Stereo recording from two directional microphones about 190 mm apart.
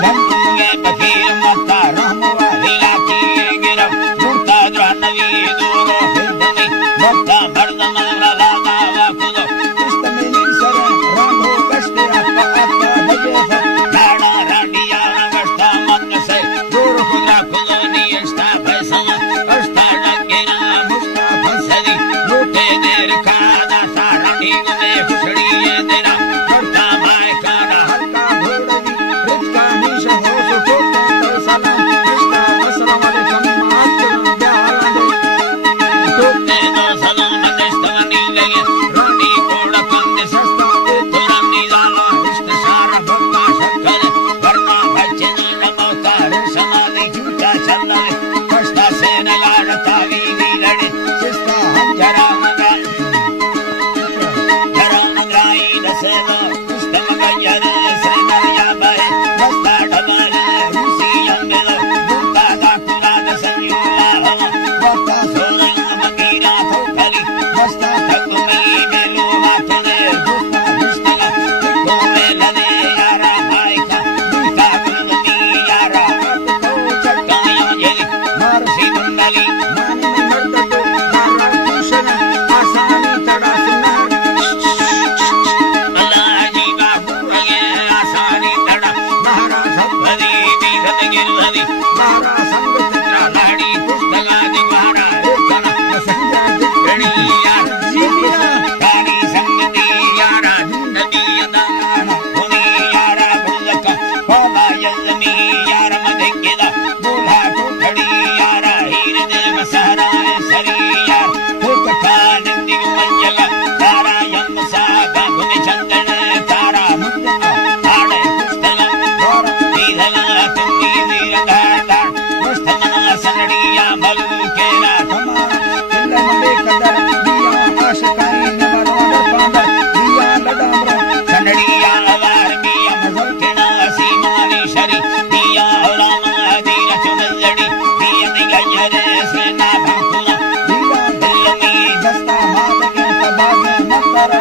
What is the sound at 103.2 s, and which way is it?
Music, 45° left (ahead or behind).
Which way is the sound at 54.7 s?
50° left (ahead or behind).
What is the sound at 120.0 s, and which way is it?
Music, 40° left (ahead or behind).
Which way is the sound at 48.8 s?
55° left (ahead or behind).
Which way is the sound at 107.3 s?
45° left (ahead or behind).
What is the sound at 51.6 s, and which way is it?
Music, 55° left (ahead or behind).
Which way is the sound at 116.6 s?
40° left (ahead or behind).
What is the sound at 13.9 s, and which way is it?
Music, 50° left (ahead or behind).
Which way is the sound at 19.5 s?
65° left (ahead or behind).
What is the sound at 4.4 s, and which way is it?
Music, 40° left (ahead or behind).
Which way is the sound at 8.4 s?
35° left (ahead or behind).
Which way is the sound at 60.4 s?
15° right (ahead or behind).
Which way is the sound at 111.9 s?
45° left (ahead or behind).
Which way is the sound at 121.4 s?
45° left (ahead or behind).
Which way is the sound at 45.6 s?
55° left (ahead or behind).